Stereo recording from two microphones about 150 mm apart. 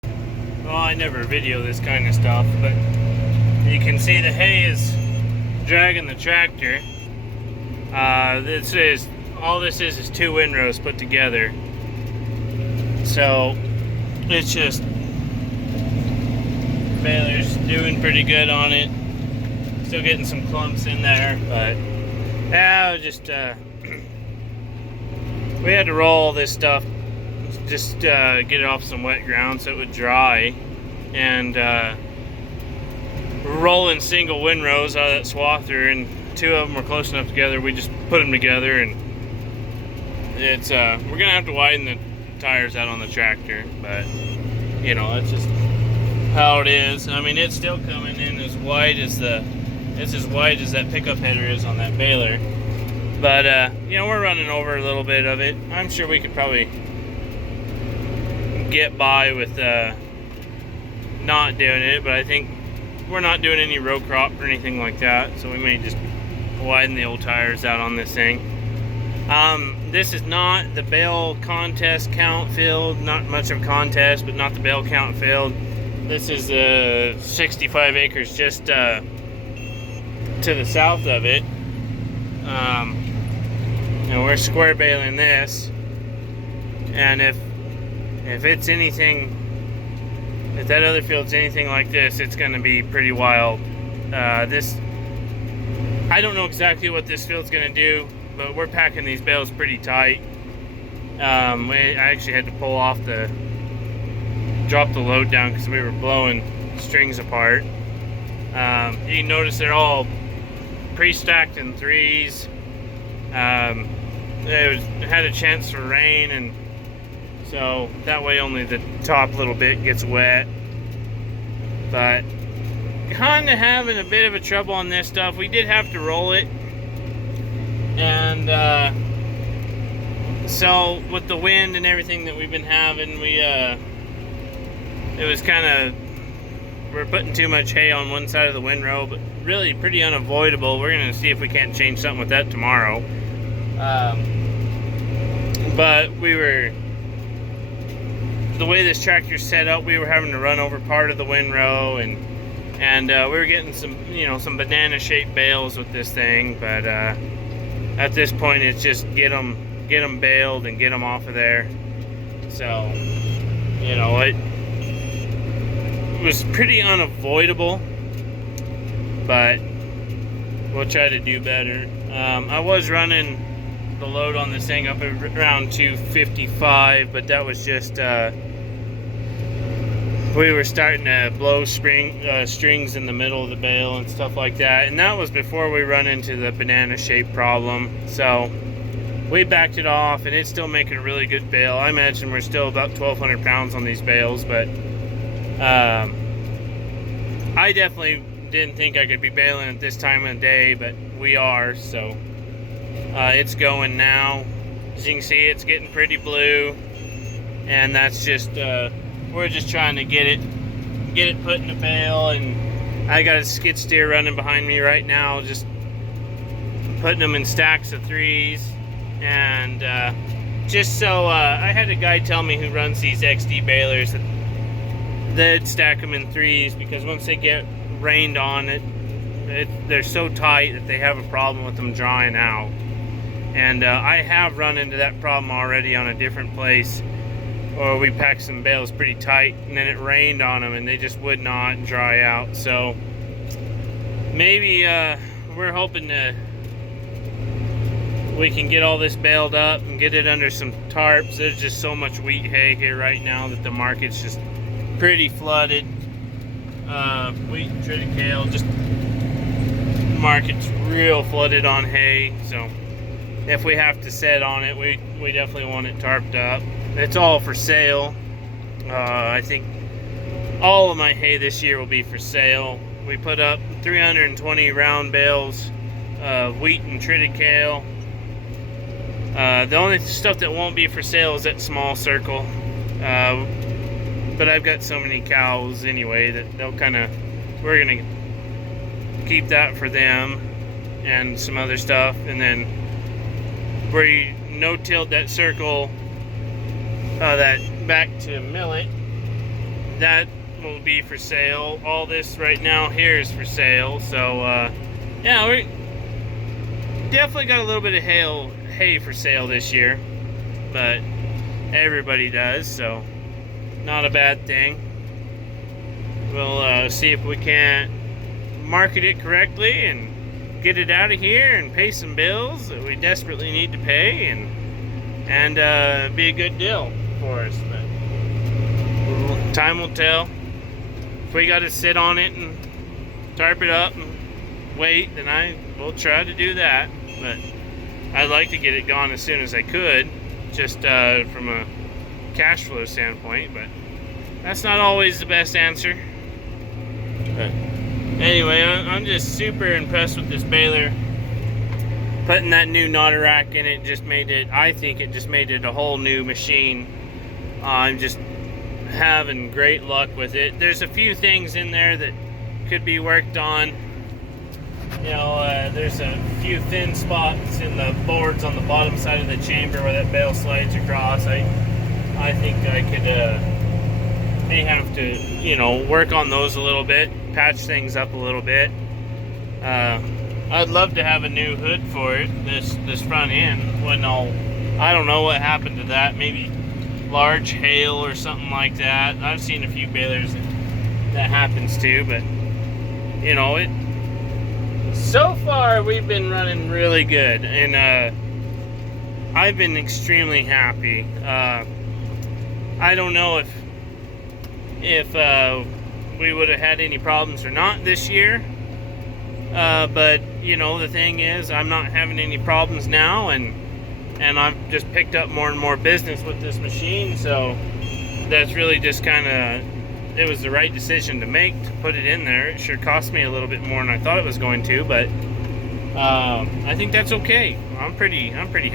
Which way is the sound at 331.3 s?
25° right (ahead or behind).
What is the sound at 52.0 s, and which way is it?
Speech, 45° right (ahead or behind).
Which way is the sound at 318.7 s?
25° right (ahead or behind).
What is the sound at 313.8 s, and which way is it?
Speech, 35° right (ahead or behind).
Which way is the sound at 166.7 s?
20° right (ahead or behind).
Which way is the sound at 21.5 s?
30° right (ahead or behind).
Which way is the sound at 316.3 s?
25° right (ahead or behind).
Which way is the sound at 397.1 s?
30° right (ahead or behind).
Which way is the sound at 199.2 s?
25° right (ahead or behind).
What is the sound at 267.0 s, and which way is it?
Speech, 30° right (ahead or behind).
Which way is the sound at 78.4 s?
15° left (ahead or behind).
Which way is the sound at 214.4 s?
15° right (ahead or behind).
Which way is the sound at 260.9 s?
30° right (ahead or behind).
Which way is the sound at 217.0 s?
15° right (ahead or behind).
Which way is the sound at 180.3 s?
15° right (ahead or behind).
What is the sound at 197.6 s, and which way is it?
A man's voice, 20° right (ahead or behind).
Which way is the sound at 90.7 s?
20° right (ahead or behind).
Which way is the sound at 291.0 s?
30° right (ahead or behind).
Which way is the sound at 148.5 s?
15° right (ahead or behind).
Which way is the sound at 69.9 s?
10° right (ahead or behind).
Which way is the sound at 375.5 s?
40° right (ahead or behind).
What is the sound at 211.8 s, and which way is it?
Speech, 30° right (ahead or behind).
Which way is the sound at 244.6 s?
20° right (ahead or behind).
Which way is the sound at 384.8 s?
20° right (ahead or behind).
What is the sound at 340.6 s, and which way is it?
Speech, 30° right (ahead or behind).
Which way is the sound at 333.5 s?
15° right (ahead or behind).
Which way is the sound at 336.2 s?
15° right (ahead or behind).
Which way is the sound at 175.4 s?
40° right (ahead or behind).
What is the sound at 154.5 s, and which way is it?
Speech, 10° right (ahead or behind).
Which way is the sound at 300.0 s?
30° right (ahead or behind).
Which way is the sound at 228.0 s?
15° right (ahead or behind).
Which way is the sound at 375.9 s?
30° right (ahead or behind).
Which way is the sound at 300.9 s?
15° right (ahead or behind).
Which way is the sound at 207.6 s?
30° right (ahead or behind).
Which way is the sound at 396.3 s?
20° left (ahead or behind).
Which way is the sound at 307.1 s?
25° right (ahead or behind).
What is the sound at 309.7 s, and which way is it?
Speech, 30° right (ahead or behind).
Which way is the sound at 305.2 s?
30° right (ahead or behind).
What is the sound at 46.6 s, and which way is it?
Speech, 10° right (ahead or behind).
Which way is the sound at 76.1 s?
35° right (ahead or behind).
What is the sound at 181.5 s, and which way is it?
Speech, 25° right (ahead or behind).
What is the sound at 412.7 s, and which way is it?
Speech, 25° right (ahead or behind).